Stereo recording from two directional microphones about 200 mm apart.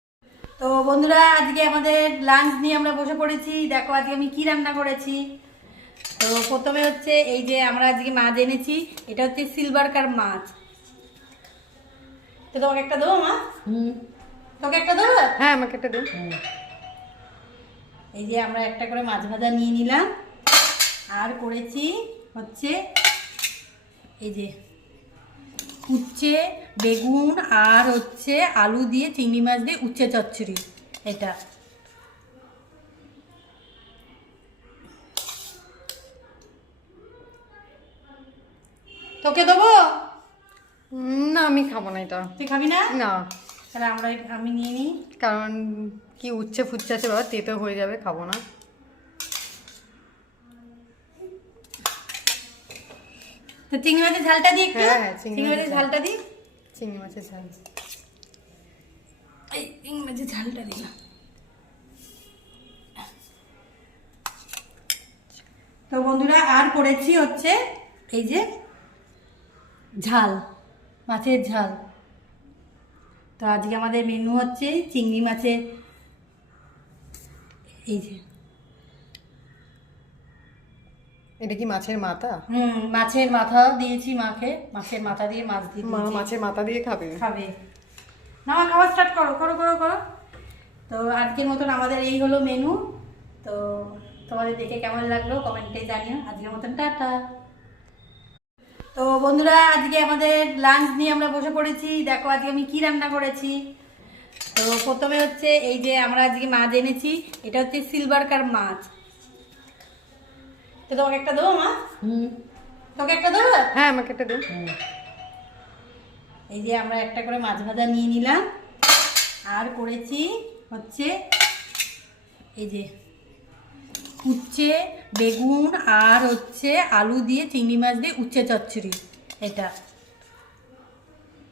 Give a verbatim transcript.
তো বন্ধুরা আজকে আমাদের লাঞ্চ নিয়ে আমরা বসে পড়েছি। দেখো আজকে আমি কি রান্না করেছি। তো প্রথমে হচ্ছে এই যে আমরা আজকে মাছ এনেছি, এটা হচ্ছে সিলভার কার মাছ। তো তোমাকে একটা দেবো মা? হুম, তোকে একটা দেবো? হ্যাঁ আমাকে একটা দেবো। এই যে আমরা একটা করে মাছ ভাজা নিয়ে নিলাম, আর করেছি হচ্ছে এই যে উচ্ছে বেগুন আর হচ্ছে আলু দিয়ে চিংড়ি মাছ দিয়ে উচ্ছে চচ্চড়ি। এটা তোকে দেবো? না আমি খাবো না। এটা তুই খাবি না? না তাহলে আমরা আমি নিয়ে নিই, কারণ কি উচ্ছে ফুচ্ছে আছে বাবা, তেতো হয়ে যাবে, খাবো না। তো চিংড়ি মাছের ঝালটা দিই একটু। হ্যাঁ চিংড়ি মাছের ঝালটা দিই। চিংড়ি মাছের ঝাল, এই চিংড়ি মাছের ঝালটা দিলাম। তো বন্ধুরা আর করেছি হচ্ছে এই যে ঝাল, মাছের ঝাল। তো আজকে আমাদের মেনু হচ্ছে চিংড়ি মাছের এই যে, এটা কি মাছের মাথা? হুম মাছের মাথা দিয়েছি মাকে, মাছের মাথা দিয়ে মাছ দিয়ে মা মাছের মাথা দিয়ে খাবে খাবে না। মা খাওয়া স্টার্ট করো করো করো করো। তো আজকের মতন আমাদের এই হলো মেনু। তো তোমাদের দেখে কেমন লাগলো কমেন্টে জানিও। আজকের মতন টাটা। তো বন্ধুরা আজকে আমাদের লাঞ্চ নিয়ে আমরা বসে পড়েছি। দেখো আজকে আমি কি রান্না করেছি। তো প্রথমে হচ্ছে এই যে আমরা আজকে মাছ এনেছি, এটা হচ্ছে সিলভার কার মাছ। তো তোমাকে একটা দেবো মা? হুম, তোকে একটা দেবো? হ্যাঁ আমাকে একটা দেবো। এই যে আমরা একটা করে মাছ ভাজা নিয়ে নিলাম, আর করেছি হচ্ছে এই যে উচ্ছে বেগুন আর হচ্ছে আলু দিয়ে চিংড়ি মাছ দিয়ে উচ্ছে চচ্চড়ি। এটা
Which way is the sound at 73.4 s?
40° right (ahead or behind).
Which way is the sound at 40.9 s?
5° left (ahead or behind).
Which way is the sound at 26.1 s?
50° right (ahead or behind).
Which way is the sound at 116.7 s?
30° right (ahead or behind).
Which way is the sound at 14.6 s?
20° right (ahead or behind).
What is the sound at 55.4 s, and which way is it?
A woman's voice, 35° right (ahead or behind).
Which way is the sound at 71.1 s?
60° right (ahead or behind).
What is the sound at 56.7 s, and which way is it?
Speech, 15° left (ahead or behind).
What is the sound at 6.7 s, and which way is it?
A woman's voice, 45° right (ahead or behind).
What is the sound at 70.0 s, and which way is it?
A woman's voice, 45° right (ahead or behind).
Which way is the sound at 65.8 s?
60° right (ahead or behind).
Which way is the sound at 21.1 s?
25° right (ahead or behind).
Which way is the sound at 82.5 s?
50° right (ahead or behind).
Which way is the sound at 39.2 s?
40° right (ahead or behind).